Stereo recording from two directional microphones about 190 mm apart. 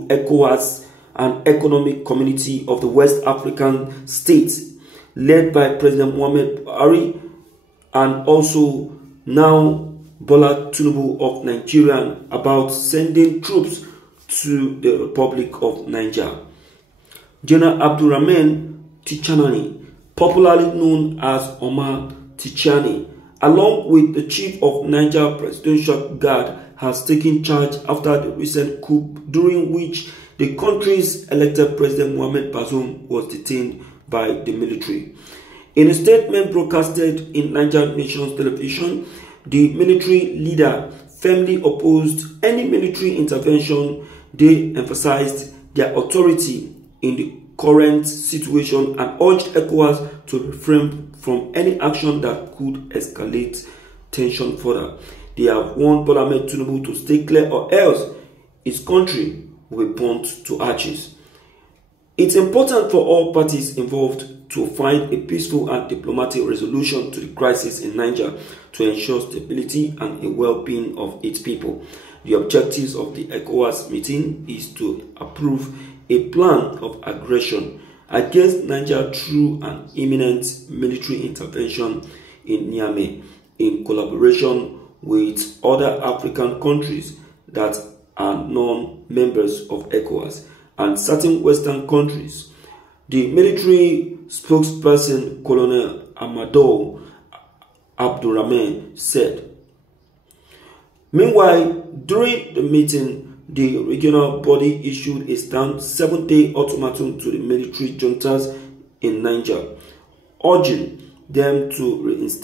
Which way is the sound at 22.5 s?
10° right (ahead or behind).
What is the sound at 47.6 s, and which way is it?
Speech, 15° right (ahead or behind).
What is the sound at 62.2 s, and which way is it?
Speech, 10° right (ahead or behind).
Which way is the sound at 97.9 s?
15° right (ahead or behind).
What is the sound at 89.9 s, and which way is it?
Speech, 15° right (ahead or behind).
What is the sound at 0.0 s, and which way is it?
Speech, 10° right (ahead or behind).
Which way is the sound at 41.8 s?
15° right (ahead or behind).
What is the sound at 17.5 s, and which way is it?
Speech, 10° right (ahead or behind).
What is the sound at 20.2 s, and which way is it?
Speech, 10° right (ahead or behind).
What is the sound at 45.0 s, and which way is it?
Speech, 15° right (ahead or behind).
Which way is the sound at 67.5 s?
10° right (ahead or behind).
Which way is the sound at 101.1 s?
15° right (ahead or behind).